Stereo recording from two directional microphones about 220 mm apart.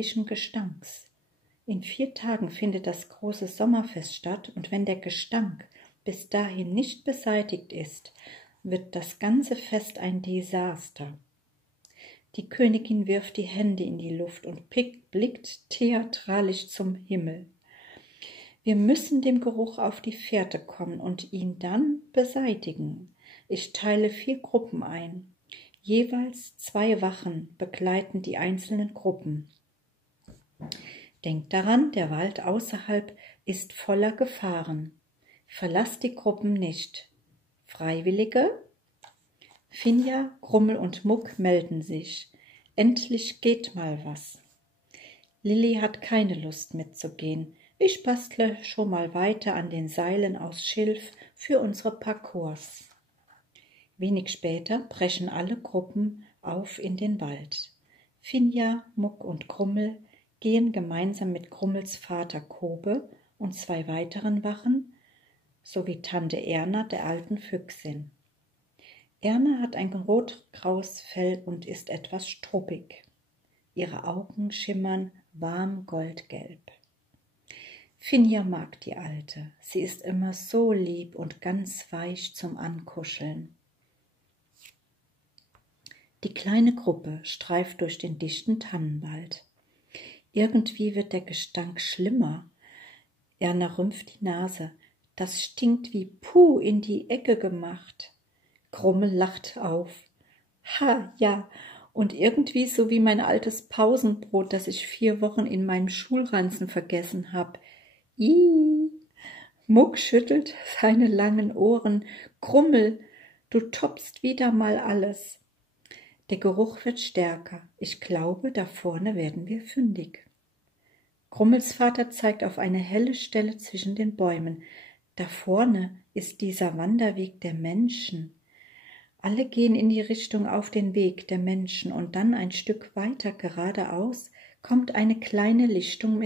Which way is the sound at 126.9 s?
50° right (ahead or behind).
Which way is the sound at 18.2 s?
20° right (ahead or behind).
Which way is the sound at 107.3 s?
20° right (ahead or behind).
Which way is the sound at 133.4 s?
25° right (ahead or behind).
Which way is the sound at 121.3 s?
20° right (ahead or behind).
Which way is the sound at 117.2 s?
20° right (ahead or behind).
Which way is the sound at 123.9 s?
55° right (ahead or behind).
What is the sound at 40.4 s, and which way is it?
Speech, 20° right (ahead or behind).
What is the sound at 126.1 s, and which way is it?
Speech, 20° right (ahead or behind).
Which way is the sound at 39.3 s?
20° right (ahead or behind).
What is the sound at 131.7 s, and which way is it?
Speech, 20° right (ahead or behind).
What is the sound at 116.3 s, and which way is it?
Speech, 50° right (ahead or behind).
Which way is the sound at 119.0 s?
55° right (ahead or behind).